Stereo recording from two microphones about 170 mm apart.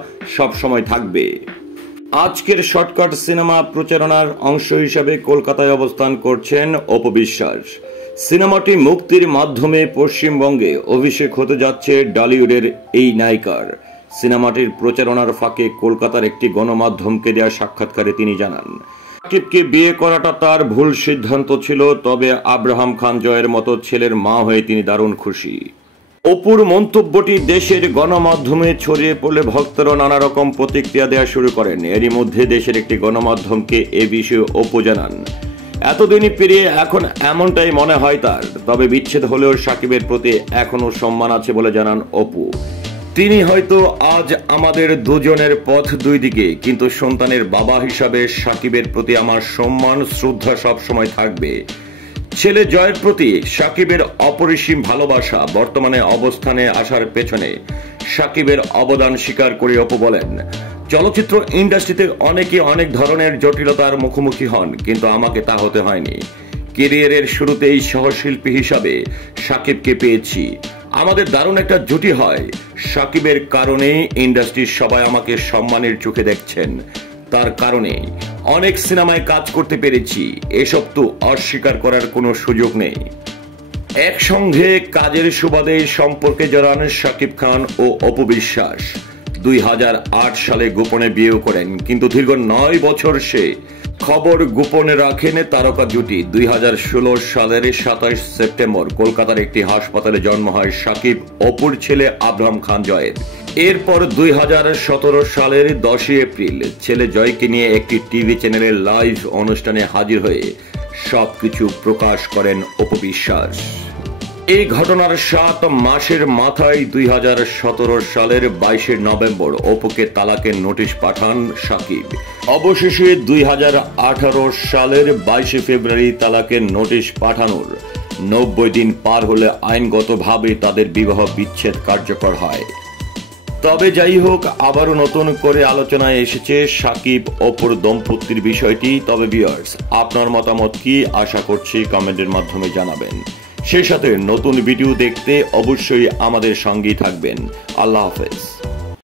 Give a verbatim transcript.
সব সময় থাকবে। আজকের শর্টকাট সিনেমা প্রচারণার অংশ হিসেবে কলকাতায় অবস্থান করছেন অপু বিশ্বাস। সিনেমাটি মুক্তির মাধ্যমে পশ্চিমবঙ্গে অভিষেক হতে যাচ্ছে টলিউডের এই নায়িকার। সিনেমাটির প্রচারণার ফাঁকে কলকাতার একটি গণমাধ্যমকে দেওয়া সাক্ষাৎকারে তিনি জানান, সাকিবকে বিয়ে করাটা তার ভুল সিদ্ধান্ত ছিল, তবে আব্রাহাম খান জয়ের মতো ছেলের মা হয়ে তিনি দারুণ খুশি। অপুর মন্তব্যটি দেশের গণমাধ্যমে ছড়িয়ে পড়লে ভক্তরা নানা রকম প্রতিক্রিয়া দেওয়া শুরু করেন। এরই মধ্যে দেশের একটি গণমাধ্যমকে এ বিষয়ে অপু জানান, এতদিনই পেরিয়ে এখন এমনটাই মনে হয় তার, তবে বিচ্ছেদ হলেও সাকিবের প্রতি এখনো সম্মান আছে বলে জানান অপু। তিনি হয়তো আজ আমাদের দুজনের পথ দুই দিকে, কিন্তু সন্তানের বাবা হিসাবে সাকিবের প্রতি আমার সম্মান শ্রদ্ধা সব সময় থাকবে। ছেলে জয়ের প্রতি সাকিবের অপরিসীম ভালোবাসা। বর্তমানে অবস্থানে আসার পেছনে সাকিবের অবদান স্বীকার করে অপু বলেন, চলচ্চিত্র ইন্ডাস্ট্রিতে অনেকে অনেক ধরনের জটিলতার মুখোমুখি হন, কিন্তু আমাকে তা হতে হয়নি। ক্যারিয়ারের শুরুতেই সহশিল্পী হিসাবে সাকিবকে পেয়েছি। আমাদের দারুণ একটা জুটি হয়। সাকিবের কারণেই ইন্ডাস্ট্রির সবাই আমাকে সম্মানের চোখে দেখছেন, তার কারণে অনেক সিনেমায় কাজ করতে পেরেছি। এসব তো অস্বীকার করার কোনো সুযোগ নেই। একসঙ্গে কাজের সুবাদে সম্পর্কে জড়ান শাকিব খান ও অপু বিশ্বাস। দুই হাজার আট সালে গোপনে বিয়ে করেন, কিন্তু দীর্ঘ নয় বছর সে খবর গোপনে রাখেন তারকা জুটি। দুই হাজার ষোলো সালের সাতাইশ সেপ্টেম্বর কলকাতার একটি হাসপাতালে জন্ম হয় সাকিব অপুর ছেলে আব্রাহাম খান জয়ের। এরপর দুই হাজার সতেরো সালের দশই এপ্রিল ছেলে জয়কে নিয়ে একটি টিভি চ্যানেলের লাইভ অনুষ্ঠানে হাজির হয়ে সবকিছু প্রকাশ করেন অপু বিশ্বাস। এই ঘটনার সাত মাসের মাথায় দুই হাজার সতেরো সালের বাইশে নভেম্বর অপুকে তালাকের নোটিশ পাঠান সাকিব। অবশেষে দুই হাজার আঠারো সালের বাইশে ফেব্রুয়ারি তালাকের নোটিশ পাঠানোর নব্বই দিন পার হলে আইনগতভাবে তাদের বিবাহ বিচ্ছেদ কার্যকর হয়। তবে যাই হোক, আবারও নতুন করে আলোচনায় এসেছে সাকিব অপুর দম্পতির বিষয়টি। তবে ভিউয়ার্স, আপনার মতামত কি? আশা করছি কমেন্টের মাধ্যমে জানাবেন। সেই সাথে নতুন ভিডিও দেখতে অবশ্যই আমাদের সঙ্গেই থাকবেন। আল্লাহ হাফেজ।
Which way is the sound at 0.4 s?
35° right (ahead or behind).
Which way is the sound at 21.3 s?
40° right (ahead or behind).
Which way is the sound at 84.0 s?
70° right (ahead or behind).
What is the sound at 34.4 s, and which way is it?
Speech, centre (ahead or behind).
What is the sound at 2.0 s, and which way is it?
Speech, 40° right (ahead or behind).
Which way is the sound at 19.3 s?
35° right (ahead or behind).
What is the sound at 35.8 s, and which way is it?
Speech, 35° right (ahead or behind).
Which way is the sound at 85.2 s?
70° right (ahead or behind).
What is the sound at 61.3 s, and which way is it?
Speech, 70° right (ahead or behind).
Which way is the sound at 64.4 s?
70° right (ahead or behind).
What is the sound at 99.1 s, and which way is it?
Speech, 65° right (ahead or behind).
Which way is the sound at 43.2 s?
70° right (ahead or behind).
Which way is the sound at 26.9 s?
35° right (ahead or behind).